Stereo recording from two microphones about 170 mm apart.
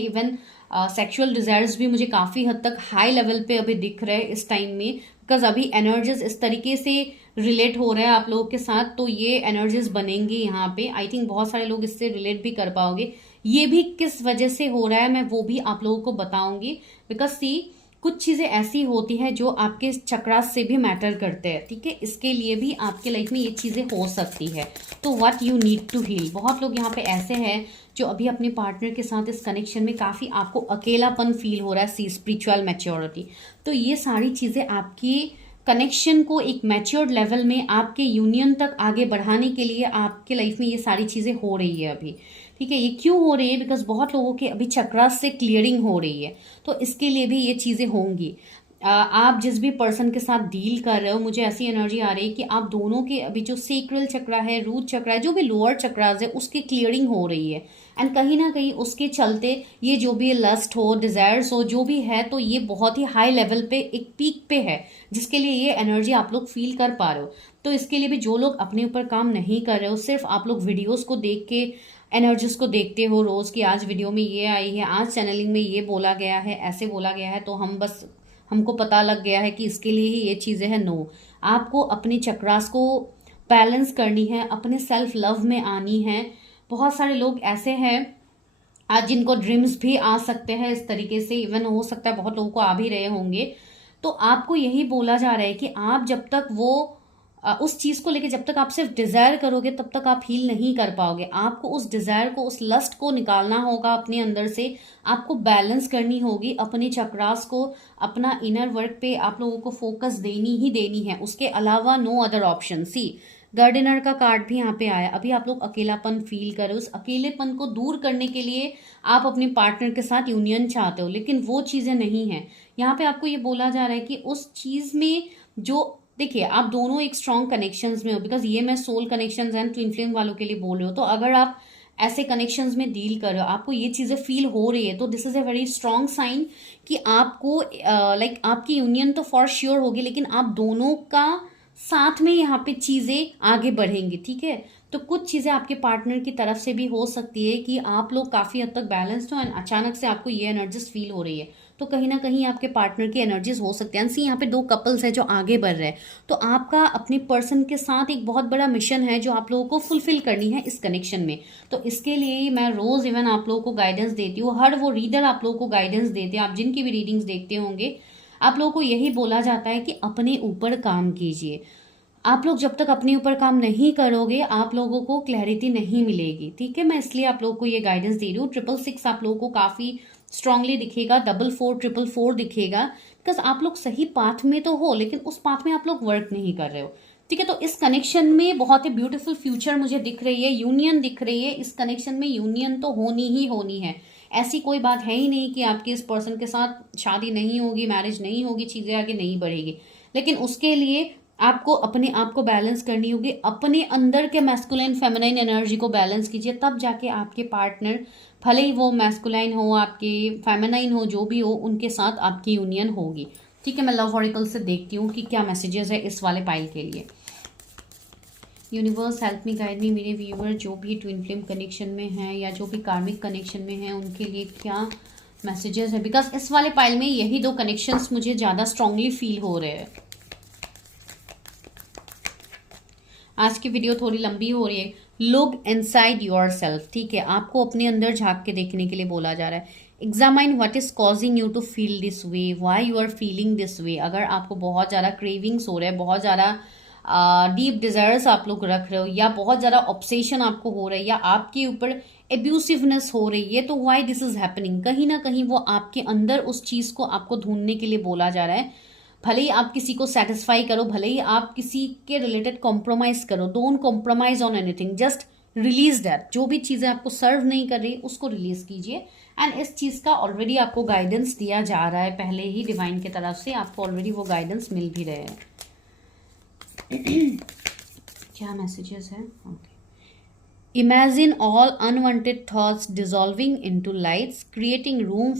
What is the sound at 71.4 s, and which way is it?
A woman's voice, 45° right (ahead or behind).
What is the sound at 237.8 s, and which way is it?
A woman's voice, 45° right (ahead or behind).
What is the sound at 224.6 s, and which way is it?
A woman's voice, 25° right (ahead or behind).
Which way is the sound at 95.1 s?
40° right (ahead or behind).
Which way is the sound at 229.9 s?
15° right (ahead or behind).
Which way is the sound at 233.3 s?
40° right (ahead or behind).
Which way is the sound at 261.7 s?
40° right (ahead or behind).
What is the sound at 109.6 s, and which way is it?
A woman's voice, 25° right (ahead or behind).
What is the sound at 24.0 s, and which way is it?
Speech, 35° right (ahead or behind).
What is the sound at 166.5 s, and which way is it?
A woman's voice, 40° right (ahead or behind).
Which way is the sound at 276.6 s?
20° right (ahead or behind).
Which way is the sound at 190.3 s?
35° right (ahead or behind).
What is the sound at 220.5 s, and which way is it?
Speech, 40° right (ahead or behind).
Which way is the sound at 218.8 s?
30° right (ahead or behind).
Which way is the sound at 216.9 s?
20° right (ahead or behind).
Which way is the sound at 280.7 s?
45° right (ahead or behind).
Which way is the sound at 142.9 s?
45° right (ahead or behind).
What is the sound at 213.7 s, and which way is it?
A woman's voice, 20° right (ahead or behind).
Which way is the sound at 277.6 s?
20° right (ahead or behind).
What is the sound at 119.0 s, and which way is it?
A woman's voice, 40° right (ahead or behind).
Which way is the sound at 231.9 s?
20° right (ahead or behind).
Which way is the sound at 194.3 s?
45° right (ahead or behind).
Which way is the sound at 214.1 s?
20° right (ahead or behind).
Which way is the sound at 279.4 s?
25° right (ahead or behind).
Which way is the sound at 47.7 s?
50° right (ahead or behind).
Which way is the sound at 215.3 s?
45° right (ahead or behind).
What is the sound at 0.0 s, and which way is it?
A woman's voice, 40° right (ahead or behind).